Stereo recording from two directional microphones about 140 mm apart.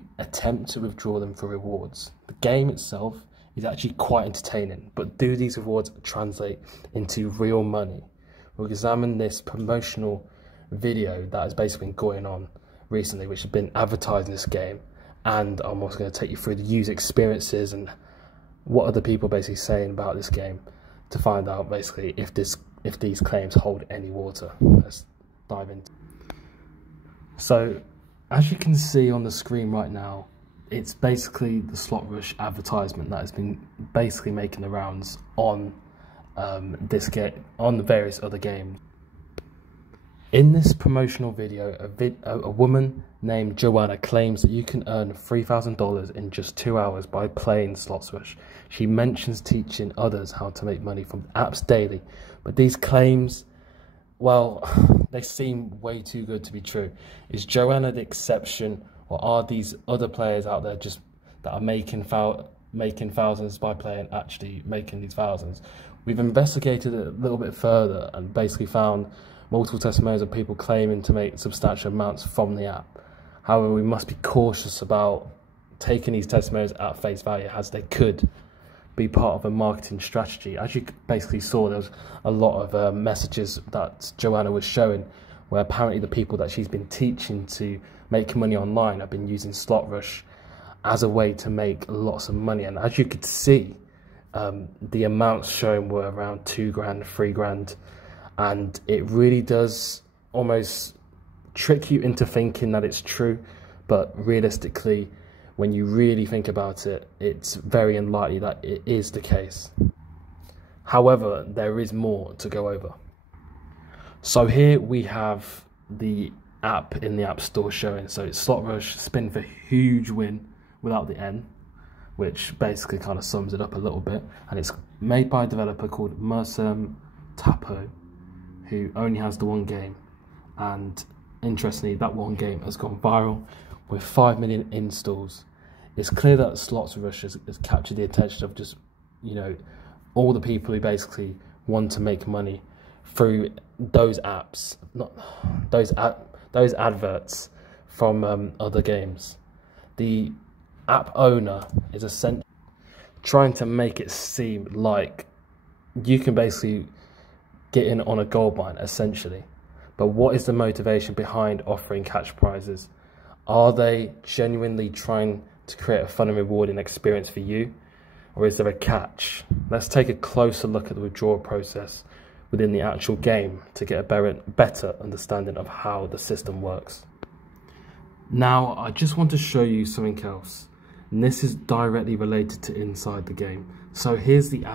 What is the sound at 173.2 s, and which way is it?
Speech, 15° right (ahead or behind).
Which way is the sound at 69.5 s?
35° right (ahead or behind).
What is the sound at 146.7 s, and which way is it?
Speech, 15° right (ahead or behind).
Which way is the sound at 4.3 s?
30° right (ahead or behind).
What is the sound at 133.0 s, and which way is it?
Speech, 55° right (ahead or behind).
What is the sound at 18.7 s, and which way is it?
Speech, 25° right (ahead or behind).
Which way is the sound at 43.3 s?
30° right (ahead or behind).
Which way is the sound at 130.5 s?
35° right (ahead or behind).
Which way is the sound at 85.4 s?
40° right (ahead or behind).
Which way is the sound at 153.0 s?
20° right (ahead or behind).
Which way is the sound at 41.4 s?
30° right (ahead or behind).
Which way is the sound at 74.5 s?
35° right (ahead or behind).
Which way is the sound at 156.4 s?
25° right (ahead or behind).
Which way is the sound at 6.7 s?
25° right (ahead or behind).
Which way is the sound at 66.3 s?
35° right (ahead or behind).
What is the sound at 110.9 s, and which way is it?
Speech, 15° right (ahead or behind).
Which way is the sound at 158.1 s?
15° right (ahead or behind).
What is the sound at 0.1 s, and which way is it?
Speech, 30° right (ahead or behind).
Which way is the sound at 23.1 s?
35° right (ahead or behind).